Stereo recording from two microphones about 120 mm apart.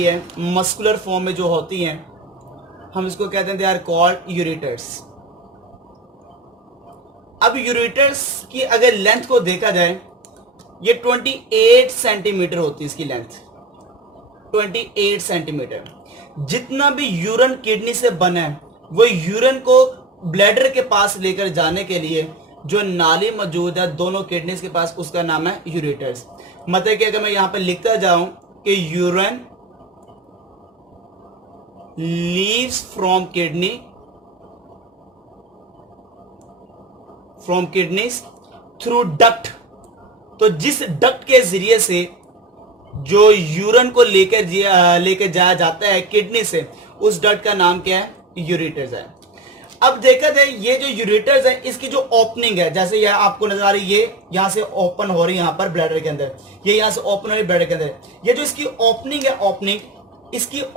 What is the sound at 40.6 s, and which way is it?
Speech, 50° right (ahead or behind).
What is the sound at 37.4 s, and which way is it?
A man's voice, 55° right (ahead or behind).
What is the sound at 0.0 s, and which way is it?
Speech, 55° right (ahead or behind).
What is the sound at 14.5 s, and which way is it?
Speech, 55° right (ahead or behind).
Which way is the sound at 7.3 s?
50° right (ahead or behind).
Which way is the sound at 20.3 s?
50° right (ahead or behind).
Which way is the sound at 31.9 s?
55° right (ahead or behind).